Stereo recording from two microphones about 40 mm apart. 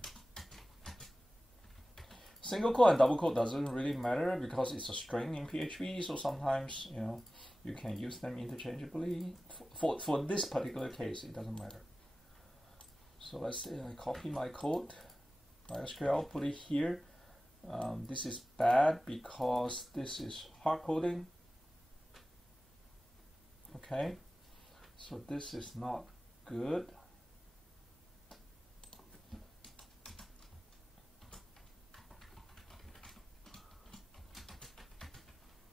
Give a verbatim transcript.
Single quote and double quote doesn't really matter because it's a string in P H P, so sometimes, you know, you can use them interchangeably. For, for, for this particular case, it doesn't matter. So let's say I copy my code, my S Q L, put it here. Um, this is bad because this is hard coding. Okay, so this is not good.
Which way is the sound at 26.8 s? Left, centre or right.
Centre.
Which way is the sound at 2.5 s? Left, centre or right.
Centre.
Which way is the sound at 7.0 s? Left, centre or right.
Centre.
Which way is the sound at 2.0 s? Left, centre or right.
Centre.